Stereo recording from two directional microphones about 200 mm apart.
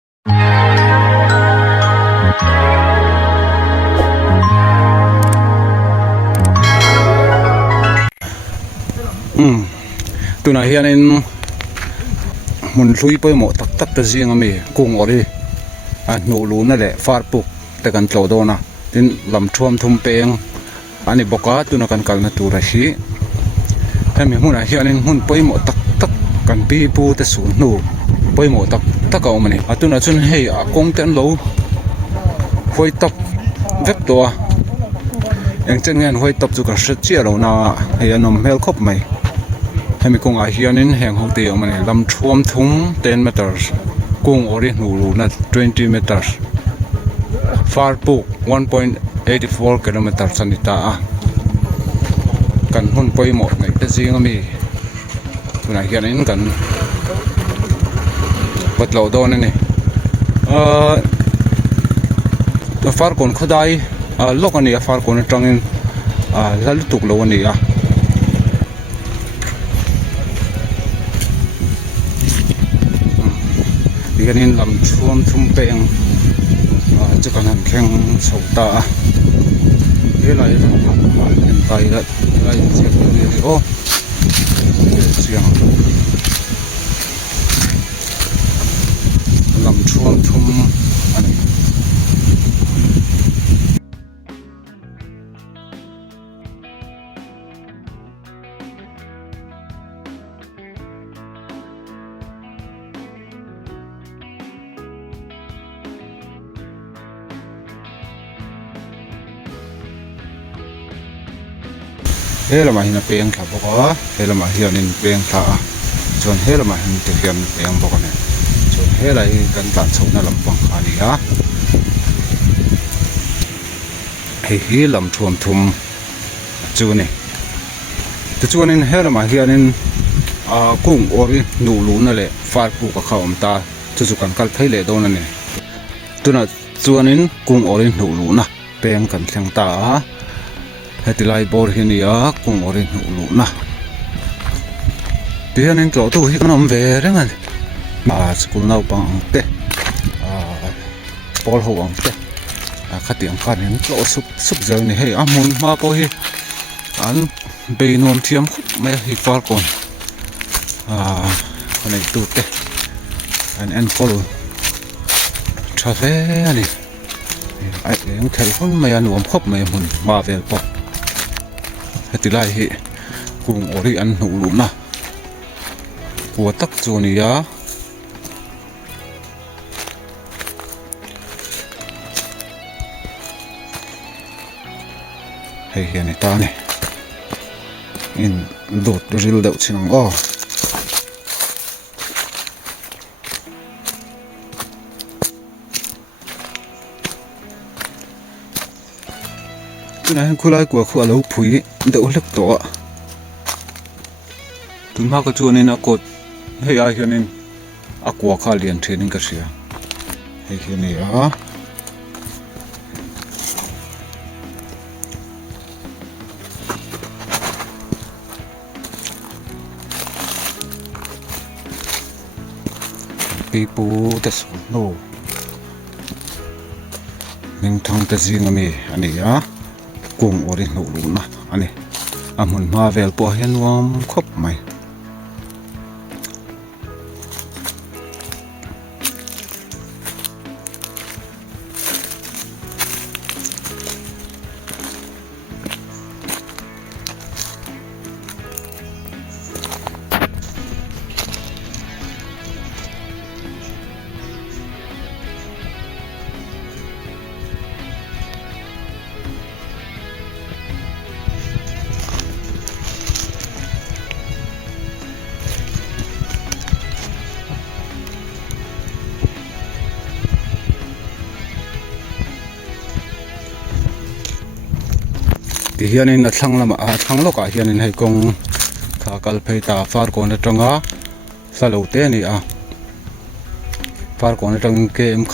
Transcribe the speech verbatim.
Ừ. Tụi này hiện nên muốn lui bơi một tắc tắc tới riêng ami cùng ở đi à nụ lún này để phát bục để cần trâu đô na đến làm chuông thum peng anh ấy bóc cá tụi nó cần cần là tụi này xí em mình muốn là hiện nên muốn bơi một tắc tắc cần bi bu tới xuống nụ bơi một tắc tắc cầu mình à tụi nó chân hay à công tiền lâu phơi tập vết to anh chân nghe phơi tập cho cả sức chia lâu na hay anh nằm heo khóc mày hay mình cùng ai hiện nên hàng hậu tiêu mà này làm chuông thúng ten meters cùng ở đây nụ lún là twenty meters far book one point eight four kilometers sanita cần hôn bơi một ngày tới riêng ami tụi này hiện nên cần bật lẩu đô này này ờ far còn khó đai lúc anh ấy far còn trong in là lúc tục lâu anh ấy thì cái nên làm chuông thum peng chứ còn hàng khen sầu ta cái này hiện tại là cái này chỉ có ô chuyện làm chuông thum anh này thế là mà hiện bèn thả bọc thế là mà hiện nên bèn thả chọn thế là mà hiện thực hiện bèn bọc này chọn thế là cần tận sống là làm bằng khá đi á thì hi làm chuông thum chú này từ chú nên thế là mà hiện nên cùng ori nụ lún này phát phụ các khẩu ta chú chú cần cắt thấy lệ đâu này tôi là chú nên cùng ori nụ lún à bèn cần sang ta heti lai bor hini a cùng orin nụ na thì anh em chỗ tôi hiện nằm về đấy mà à school nào bằng thế à bor hồ bằng thế à khát tiếng khát những chỗ sụp sụp giờ này hay à muốn mà bor hi anh bê nôm thiêm mấy hi far còn à cái này tụt thế anh em follow cho thế này ai em thấy con mày ăn uống khóc mày muốn mà về bỏ thì lại hệ cùng ở đây ăn nụ lún à của tắc rồi này á hay hiện này ta này in đột ril đậu trên nòng o này khu lai của khu lâu phủi đậu lực to tụi ma cái chuột này nó cột hay ai hiện nên à quả khá liền trên nên cái gì hay cái này á people that's no mình thằng cái gì mà mình anh ấy á cùng ở đây nụ lún na anh này à muốn mà về bỏ hiện nuông khóc mày thì hiện nay là thằng làm à thằng lúc cả hiện nay hay công thà cal pay ta far con là trăng á sao lâu thế này à far con là trăng kem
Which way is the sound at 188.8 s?
5° left (ahead or behind).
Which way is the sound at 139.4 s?
5° left (ahead or behind).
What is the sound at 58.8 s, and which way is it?
Speech, centre (ahead or behind).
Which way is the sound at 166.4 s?
Centre (ahead or behind).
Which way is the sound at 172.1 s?
Centre (ahead or behind).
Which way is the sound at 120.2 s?
10° left (ahead or behind).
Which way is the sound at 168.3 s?
5° left (ahead or behind).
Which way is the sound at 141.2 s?
5° left (ahead or behind).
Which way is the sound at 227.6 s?
Centre (ahead or behind).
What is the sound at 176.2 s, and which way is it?
Speech, 5° right (ahead or behind).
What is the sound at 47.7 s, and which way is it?
Speech, centre (ahead or behind).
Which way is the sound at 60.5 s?
Centre (ahead or behind).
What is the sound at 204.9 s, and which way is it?
Speech, centre (ahead or behind).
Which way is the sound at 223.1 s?
5° right (ahead or behind).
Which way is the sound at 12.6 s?
15° left (ahead or behind).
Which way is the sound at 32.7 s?
15° left (ahead or behind).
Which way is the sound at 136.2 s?
Centre (ahead or behind).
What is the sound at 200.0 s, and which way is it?
Speech, centre (ahead or behind).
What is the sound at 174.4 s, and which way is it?
Speech, 10° right (ahead or behind).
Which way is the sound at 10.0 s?
5° left (ahead or behind).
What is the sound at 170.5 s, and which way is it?
Music, centre (ahead or behind).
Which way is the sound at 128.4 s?
5° left (ahead or behind).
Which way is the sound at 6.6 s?
Centre (ahead or behind).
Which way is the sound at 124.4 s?
5° left (ahead or behind).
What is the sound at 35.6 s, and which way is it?
Speech, 15° left (ahead or behind).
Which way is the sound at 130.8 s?
5° left (ahead or behind).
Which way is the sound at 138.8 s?
15° left (ahead or behind).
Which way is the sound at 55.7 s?
5° right (ahead or behind).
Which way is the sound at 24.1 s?
10° left (ahead or behind).